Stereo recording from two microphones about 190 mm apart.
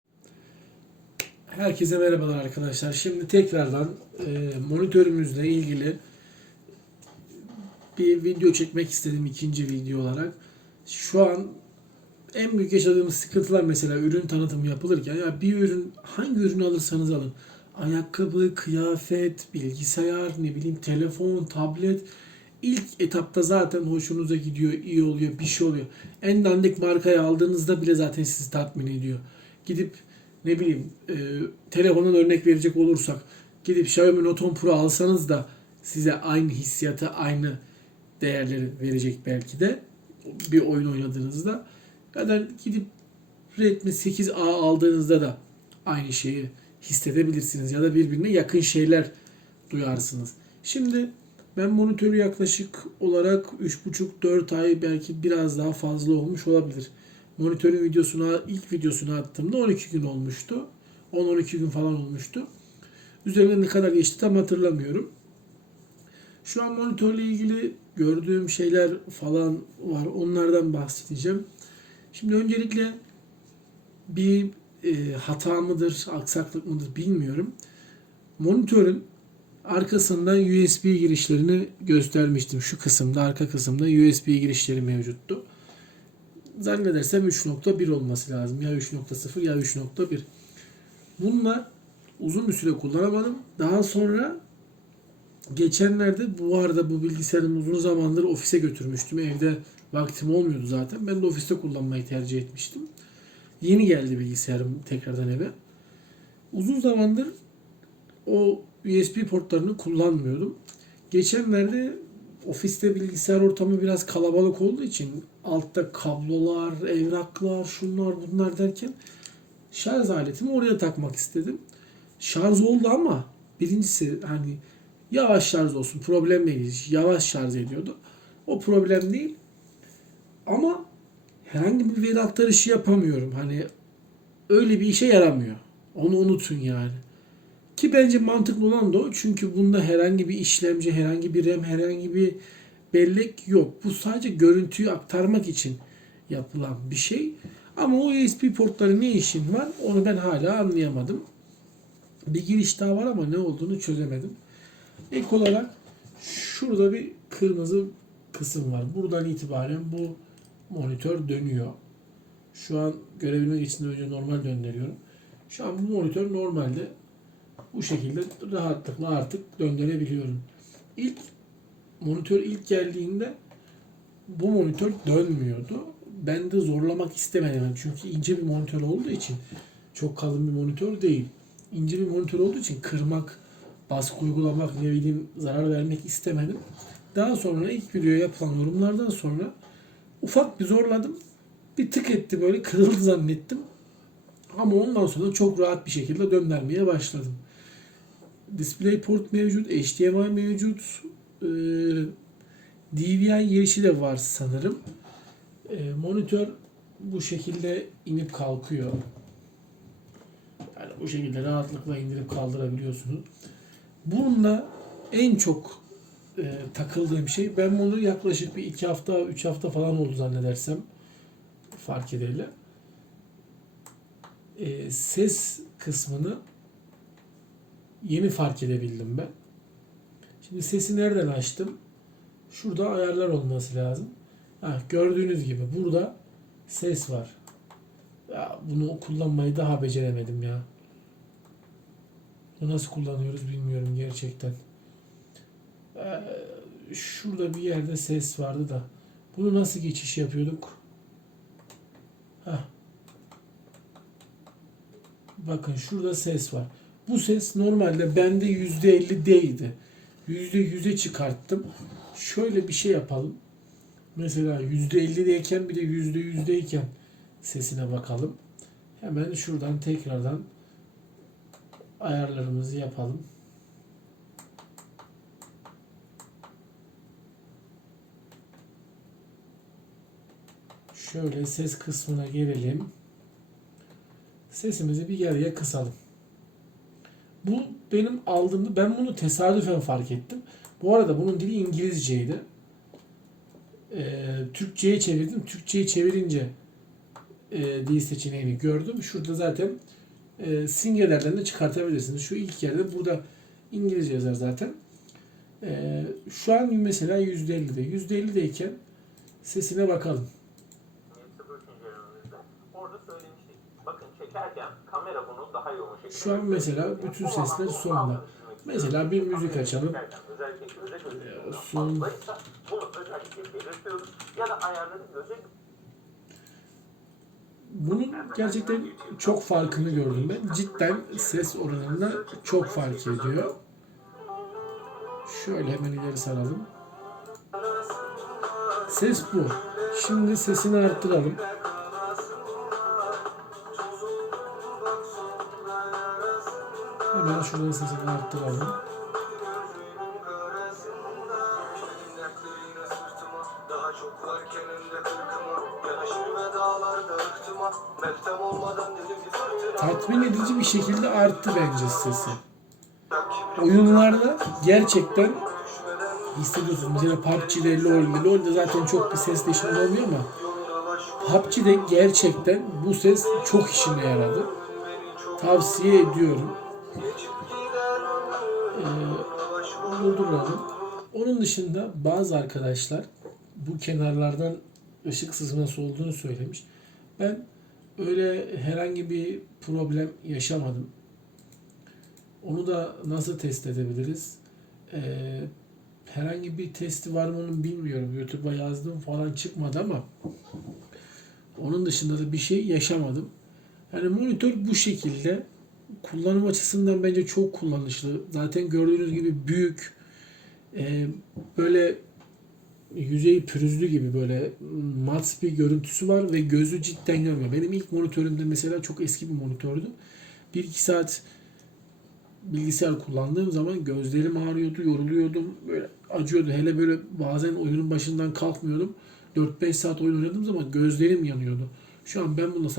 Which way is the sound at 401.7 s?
60° right (ahead or behind).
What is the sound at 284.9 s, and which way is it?
Speech, 50° right (ahead or behind).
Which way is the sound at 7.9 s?
60° right (ahead or behind).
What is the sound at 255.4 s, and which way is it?
Speech, 50° right (ahead or behind).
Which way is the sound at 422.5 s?
60° right (ahead or behind).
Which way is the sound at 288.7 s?
50° right (ahead or behind).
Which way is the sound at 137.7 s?
55° right (ahead or behind).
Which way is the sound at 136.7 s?
55° right (ahead or behind).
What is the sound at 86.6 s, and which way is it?
Speech, 60° right (ahead or behind).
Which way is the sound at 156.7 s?
55° right (ahead or behind).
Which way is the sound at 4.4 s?
60° right (ahead or behind).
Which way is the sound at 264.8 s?
60° right (ahead or behind).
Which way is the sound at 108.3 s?
60° right (ahead or behind).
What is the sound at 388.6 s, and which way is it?
Speech, 55° right (ahead or behind).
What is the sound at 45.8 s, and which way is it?
Speech, 55° right (ahead or behind).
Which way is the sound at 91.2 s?
60° right (ahead or behind).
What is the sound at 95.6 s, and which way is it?
Speech, 60° right (ahead or behind).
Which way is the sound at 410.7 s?
60° right (ahead or behind).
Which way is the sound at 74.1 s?
55° right (ahead or behind).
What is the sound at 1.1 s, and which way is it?
Speech, 55° right (ahead or behind).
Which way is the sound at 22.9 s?
55° right (ahead or behind).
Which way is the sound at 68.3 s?
55° right (ahead or behind).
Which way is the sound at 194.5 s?
60° right (ahead or behind).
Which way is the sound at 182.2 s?
60° right (ahead or behind).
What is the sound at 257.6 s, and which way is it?
Speech, 55° right (ahead or behind).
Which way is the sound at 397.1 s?
50° right (ahead or behind).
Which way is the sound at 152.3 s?
60° right (ahead or behind).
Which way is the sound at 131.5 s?
60° right (ahead or behind).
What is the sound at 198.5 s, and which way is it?
A man's voice, 60° right (ahead or behind).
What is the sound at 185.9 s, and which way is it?
A man's voice, 60° right (ahead or behind).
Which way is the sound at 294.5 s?
50° right (ahead or behind).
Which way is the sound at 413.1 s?
45° right (ahead or behind).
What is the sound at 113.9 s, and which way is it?
Speech, 55° right (ahead or behind).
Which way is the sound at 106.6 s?
55° right (ahead or behind).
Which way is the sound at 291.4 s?
50° right (ahead or behind).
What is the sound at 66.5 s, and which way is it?
Speech, 60° right (ahead or behind).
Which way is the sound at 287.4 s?
50° right (ahead or behind).